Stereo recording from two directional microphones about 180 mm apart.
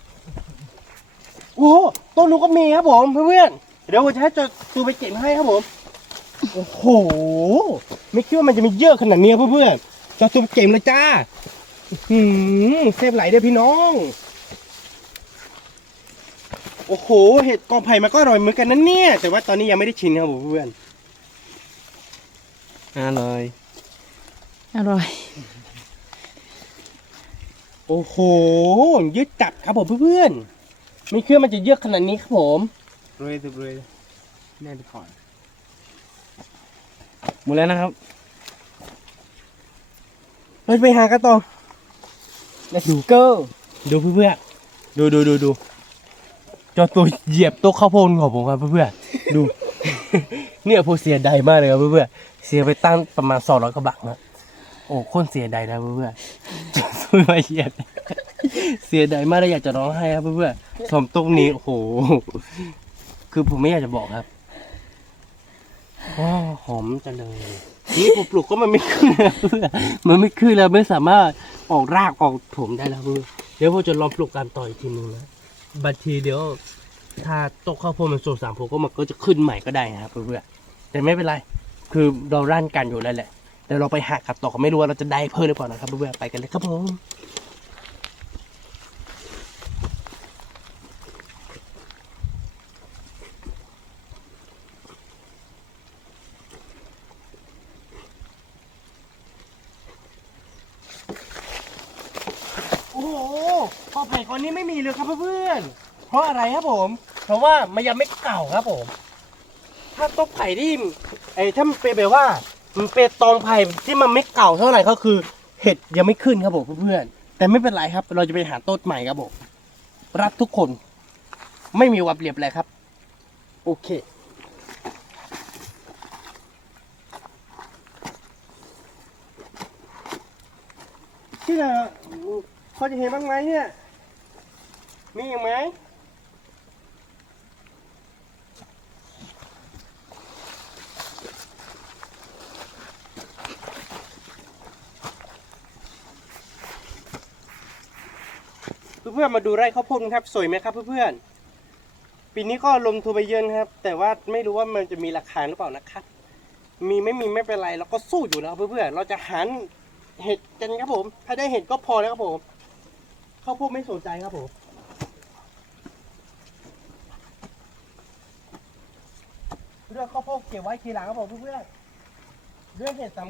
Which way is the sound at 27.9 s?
40° left (ahead or behind).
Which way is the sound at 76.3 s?
10° right (ahead or behind).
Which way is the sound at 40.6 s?
15° left (ahead or behind).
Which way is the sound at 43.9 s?
50° left (ahead or behind).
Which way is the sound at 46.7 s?
10° right (ahead or behind).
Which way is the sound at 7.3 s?
15° left (ahead or behind).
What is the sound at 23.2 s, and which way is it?
Speech, 5° right (ahead or behind).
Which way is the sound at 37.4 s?
10° right (ahead or behind).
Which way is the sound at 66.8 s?
10° right (ahead or behind).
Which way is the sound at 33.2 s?
10° left (ahead or behind).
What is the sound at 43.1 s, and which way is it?
Speech, 20° right (ahead or behind).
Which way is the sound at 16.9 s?
45° left (ahead or behind).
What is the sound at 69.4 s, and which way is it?
Speech, 15° right (ahead or behind).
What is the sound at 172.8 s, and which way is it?
Speech, 5° left (ahead or behind).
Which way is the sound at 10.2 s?
55° left (ahead or behind).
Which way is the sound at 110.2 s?
Centre (ahead or behind).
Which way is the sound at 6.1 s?
20° left (ahead or behind).